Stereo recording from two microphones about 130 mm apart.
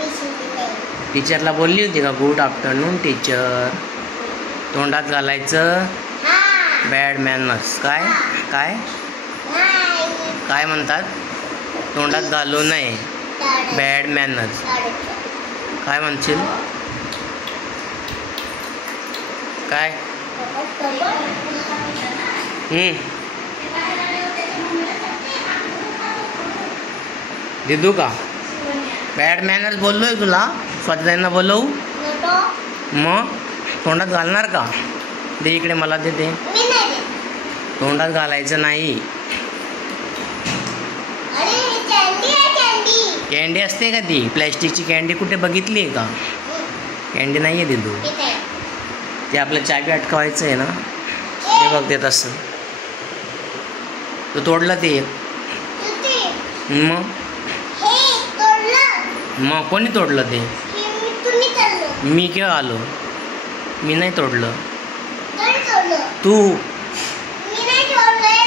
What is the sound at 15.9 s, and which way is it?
Speech, 15° right (ahead or behind).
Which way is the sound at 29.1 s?
25° right (ahead or behind).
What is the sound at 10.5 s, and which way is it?
Speech, 10° right (ahead or behind).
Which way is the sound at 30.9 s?
10° right (ahead or behind).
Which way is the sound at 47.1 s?
15° right (ahead or behind).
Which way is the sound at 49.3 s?
35° right (ahead or behind).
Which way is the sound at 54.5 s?
5° right (ahead or behind).